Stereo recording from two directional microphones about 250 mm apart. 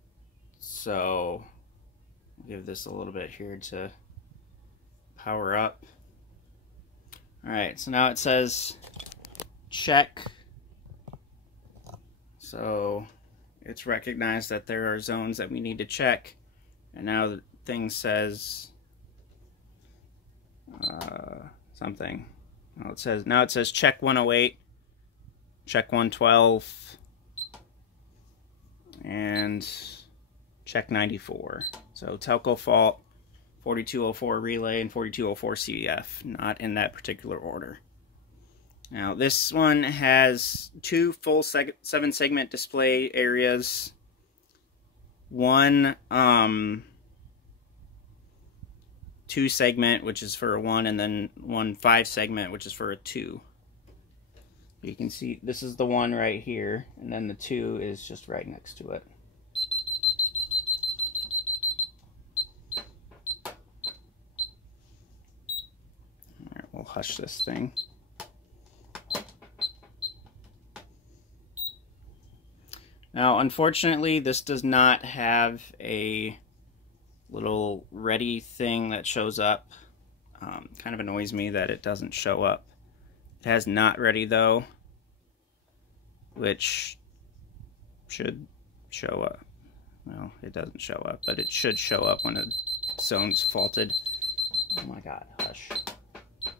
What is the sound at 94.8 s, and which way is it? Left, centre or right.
Speech, left.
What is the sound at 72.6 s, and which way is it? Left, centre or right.
Speech, left.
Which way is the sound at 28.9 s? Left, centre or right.
Left.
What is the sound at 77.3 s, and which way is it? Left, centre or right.
Speech, left.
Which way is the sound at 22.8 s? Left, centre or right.
Left.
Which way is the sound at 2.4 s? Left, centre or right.
Left.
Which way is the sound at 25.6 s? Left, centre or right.
Left.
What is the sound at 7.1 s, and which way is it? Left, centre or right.
Speech, left.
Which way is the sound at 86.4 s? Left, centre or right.
Left.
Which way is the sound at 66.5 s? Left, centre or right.
Left.